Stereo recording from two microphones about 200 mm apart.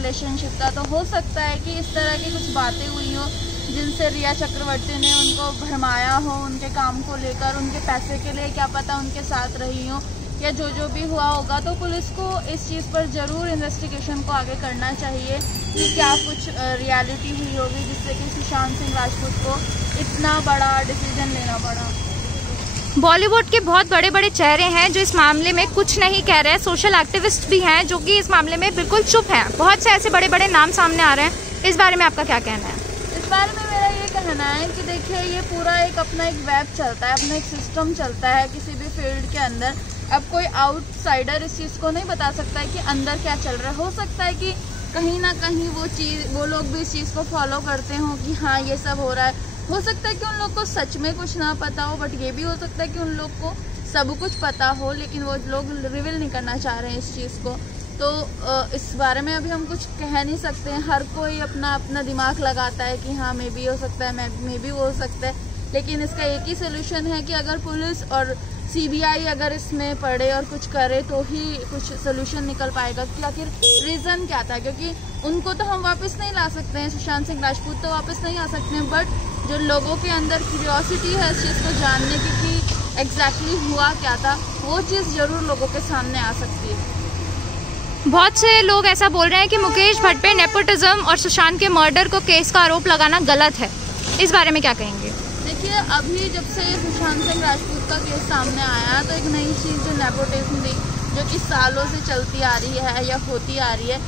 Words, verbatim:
Relationship था। तो हो सकता है कि इस तरह की कुछ बातें हुई हो जिनसे रिया चक्रवर्ती ने उनको भरमाया हो उनके काम को लेकर, उनके पैसे के लिए क्या पता उनके साथ रही हो, या जो जो भी हुआ होगा। तो पुलिस को इस चीज़ पर ज़रूर इन्वेस्टिगेशन को आगे करना चाहिए कि क्या कुछ रियलिटी हुई होगी जिससे कि सुशांत सिंह राजपूत को इतना बड़ा डिसीजन लेना पड़ा। बॉलीवुड के बहुत बड़े बड़े चेहरे हैं जो इस मामले में कुछ नहीं कह रहे हैं, सोशल एक्टिविस्ट भी हैं जो कि इस मामले में बिल्कुल चुप हैं। बहुत से ऐसे बड़े बड़े नाम सामने आ रहे हैं, इस बारे में आपका क्या कहना है? इस बारे में मेरा ये कहना है कि देखिए, ये पूरा एक अपना एक वेब चलता है, अपना एक सिस्टम चलता है किसी भी फील्ड के अंदर। अब कोई आउटसाइडर इस चीज़ को नहीं बता सकता है कि अंदर क्या चल रहा है। हो सकता है कि कहीं ना कहीं वो चीज़ वो लोग भी इस चीज़ को फॉलो करते हों कि हाँ ये सब हो रहा है। हो सकता है कि उन लोग को सच में कुछ ना पता हो, बट ये भी हो सकता है कि उन लोग को सब कुछ पता हो, लेकिन वो लोग रिवील नहीं करना चाह रहे हैं इस चीज़ को। तो इस बारे में अभी हम कुछ कह नहीं सकते हैं। हर कोई अपना अपना दिमाग लगाता है कि हाँ मे भी हो सकता है, मे भी वो हो सकता है, लेकिन इसका एक ही सोल्यूशन है कि अगर पुलिस और सीबीआई अगर इसमें पड़े और कुछ करे तो ही कुछ सोल्यूशन निकल पाएगा कि आखिर रीज़न क्या था। क्योंकि उनको तो हम वापस नहीं ला सकते हैं, सुशांत सिंह राजपूत तो वापस नहीं आ सकते हैं, बट जो लोगों के अंदर क्यूरियोसिटी है इस चीज़ को जानने की कि एग्जैक्टली हुआ क्या था, वो चीज़ ज़रूर लोगों के सामने आ सकती है। बहुत से लोग ऐसा बोल रहे हैं कि मुकेश भट्ट पे नेपोटिज्म और सुशांत के मर्डर को केस का आरोप लगाना गलत है, इस बारे में क्या कहेंगे? देखिए, अभी जब से सुशांत सिंह राजपूत का केस सामने आया तो एक नई चीज़ जो नेपोटिज्म थी, जो कि सालों से चलती आ रही है या होती आ रही है,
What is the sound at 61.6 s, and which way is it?
Speech, 5° left (ahead or behind).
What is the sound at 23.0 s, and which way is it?
A woman's voice, centre (ahead or behind).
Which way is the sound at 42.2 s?
5° left (ahead or behind).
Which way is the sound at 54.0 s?
10° left (ahead or behind).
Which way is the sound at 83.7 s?
Centre (ahead or behind).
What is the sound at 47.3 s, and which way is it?
Speech, 10° left (ahead or behind).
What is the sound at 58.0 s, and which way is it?
Speech, 25° left (ahead or behind).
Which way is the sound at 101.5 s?
5° left (ahead or behind).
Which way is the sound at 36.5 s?
10° left (ahead or behind).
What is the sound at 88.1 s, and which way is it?
A woman's voice, centre (ahead or behind).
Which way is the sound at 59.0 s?
5° left (ahead or behind).